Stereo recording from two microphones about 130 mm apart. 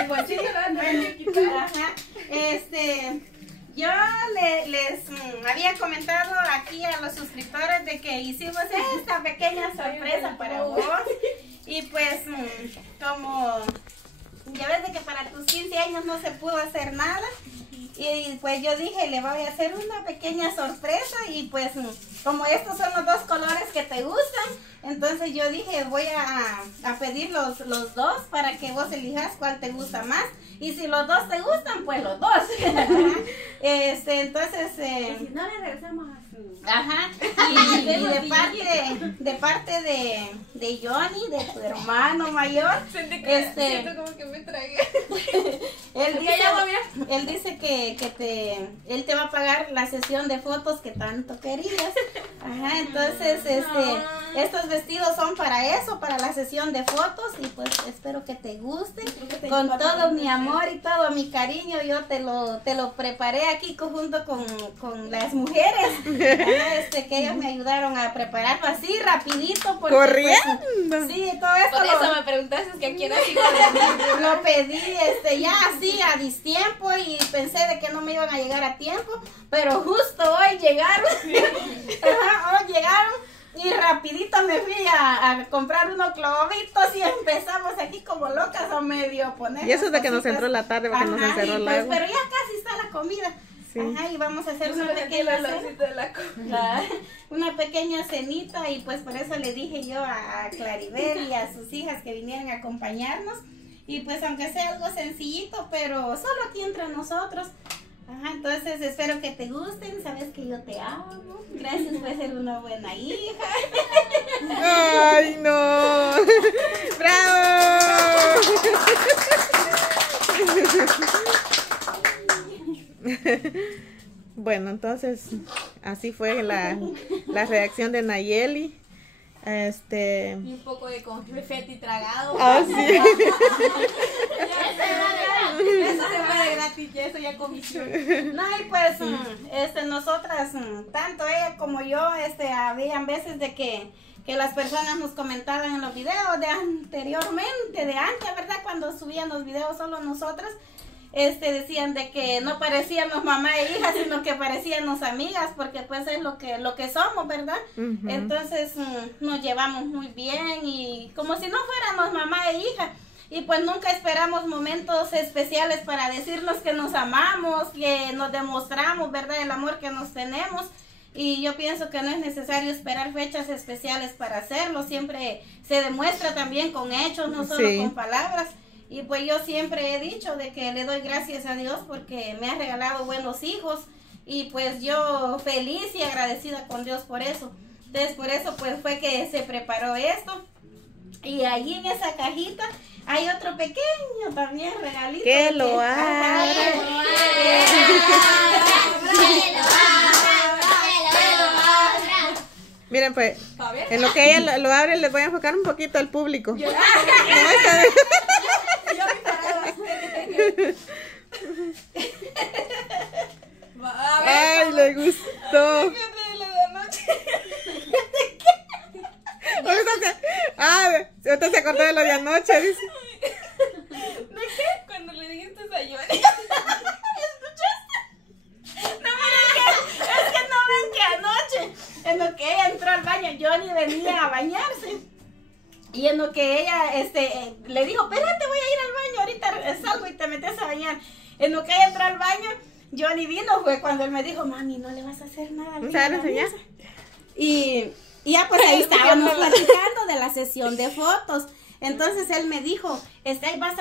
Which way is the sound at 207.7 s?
5° right (ahead or behind).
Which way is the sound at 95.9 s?
Centre (ahead or behind).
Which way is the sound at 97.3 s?
20° right (ahead or behind).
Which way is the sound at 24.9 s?
30° right (ahead or behind).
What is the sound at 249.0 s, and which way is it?
Speech, 40° right (ahead or behind).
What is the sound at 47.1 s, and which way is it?
A woman's voice, 30° right (ahead or behind).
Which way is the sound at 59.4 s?
25° right (ahead or behind).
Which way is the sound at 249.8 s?
45° left (ahead or behind).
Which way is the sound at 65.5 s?
20° right (ahead or behind).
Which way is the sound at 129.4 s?
20° right (ahead or behind).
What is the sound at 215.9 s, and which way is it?
Whimper, 25° right (ahead or behind).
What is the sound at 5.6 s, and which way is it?
A woman's voice, centre (ahead or behind).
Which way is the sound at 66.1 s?
5° right (ahead or behind).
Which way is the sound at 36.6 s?
25° right (ahead or behind).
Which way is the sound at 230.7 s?
5° right (ahead or behind).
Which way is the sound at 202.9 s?
10° right (ahead or behind).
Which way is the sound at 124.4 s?
10° right (ahead or behind).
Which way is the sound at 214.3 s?
10° right (ahead or behind).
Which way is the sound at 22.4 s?
35° right (ahead or behind).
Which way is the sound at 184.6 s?
20° right (ahead or behind).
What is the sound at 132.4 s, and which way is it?
Speech, centre (ahead or behind).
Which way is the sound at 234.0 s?
10° right (ahead or behind).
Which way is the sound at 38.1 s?
25° right (ahead or behind).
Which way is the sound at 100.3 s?
30° left (ahead or behind).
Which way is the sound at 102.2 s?
70° left (ahead or behind).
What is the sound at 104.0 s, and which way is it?
A woman's voice, 80° left.